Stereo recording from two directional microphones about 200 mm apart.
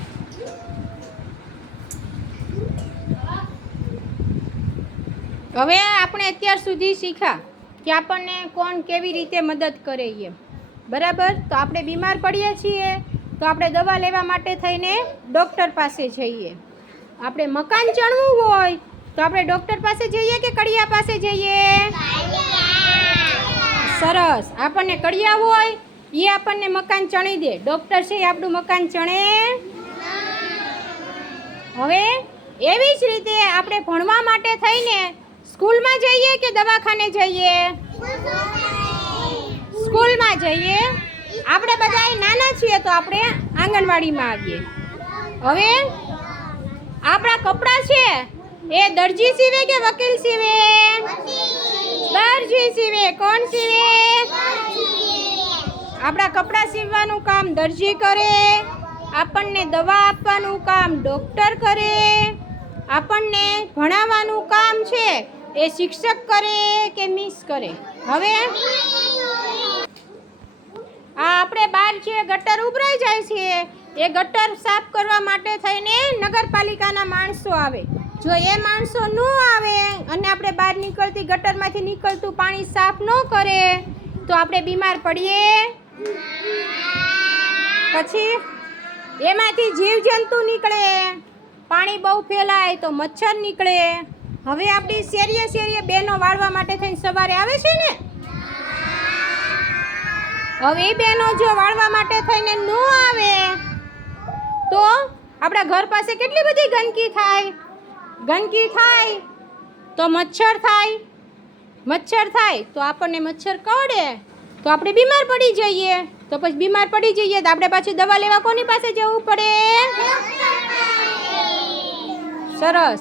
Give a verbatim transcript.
હવે આપણે અત્યાર સુધી શીખ્યા કે આપણને કોણ કેવી રીતે મદદ કરે એમ, બરાબર. તો આપણે બીમાર પડીએ છીએ તો આપણે દવા લેવા માટે થઈને ડૉક્ટર પાસે જઈએ. આપણે મકાન ચણવું હોય તો આપણે ડૉક્ટર પાસે જઈએ કે કડિયા પાસે જઈએ? સરસ. આપણને કડિયા હોય એ આપણને મકાન ચણી દે, ડૉક્ટર છે એ આપણું મકાન ચણે. હવે એવી જ રીતે આપણે ભણવા માટે થઈને સ્કૂલમાં જઈએ કે દવાખાને જઈએ? સ્કૂલમાં જઈએ. આપણે બધા નાના છીએ તો આપણે આંગણવાડીમાં આવીએ. હવે આપણા કપડાં છે એ દરજી સીવે કે વકીલ સીવે? દરજી સીવે. કોણ સીવે? આપણા કપડાં સીવવાનું કામ દરજી કરે, આપણને દવા આપવાનું કામ ડૉક્ટર કરે, આપણને ભણાવવાનું કામ છે એ શિક્ષક કરે કે મિસ કરે? હવે આ આપણે બહાર જે ગટર ઉભરાઈ જાય છે એ ગટર સાફ કરવા માટે થઈને નગરપાલિકાના માણસો આવે. જો એ માણસો ન આવે અને આપણે બહાર નીકળતી ગટરમાંથી નીકળતું પાણી સાફ ન કરે તો આપણે બીમાર પડીએ. પછી એમાંથી જીવજંતુ નીકળે, પાણી બહુ ફેલાય તો મચ્છર નીકળે. હવે આપણી શેરીએ શેરીએ બહેનો વાળવા માટે થઈને સવારે આવે છે ને, હવે એ બહેનો જો વાળવા માટે થઈને ન આવે તો આપણા ઘર પાસે કેટલી બધી ગંદકી થાય. ગંદકી થાય તો મચ્છર થાય, મચ્છર થાય તો આપણને મચ્છર કરડે તો આપણે બીમાર પડી જઈએ. તો પછી બીમાર પડી જઈએ તો આપણે પાછી દવા લેવા કોની પાસે જવું પડે? સરસ.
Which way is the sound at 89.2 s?
10° right (ahead or behind).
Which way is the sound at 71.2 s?
Centre (ahead or behind).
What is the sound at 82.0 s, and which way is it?
A woman's voice, 10° right (ahead or behind).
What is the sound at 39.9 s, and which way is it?
A woman's voice, centre (ahead or behind).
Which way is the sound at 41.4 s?
5° right (ahead or behind).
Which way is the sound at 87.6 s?
5° right (ahead or behind).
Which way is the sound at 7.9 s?
5° right (ahead or behind).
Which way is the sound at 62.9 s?
5° left (ahead or behind).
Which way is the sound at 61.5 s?
Centre (ahead or behind).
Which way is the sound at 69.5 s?
25° right (ahead or behind).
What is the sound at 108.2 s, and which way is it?
A woman's voice, 10° left (ahead or behind).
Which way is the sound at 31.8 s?
5° right (ahead or behind).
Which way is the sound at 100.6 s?
Centre (ahead or behind).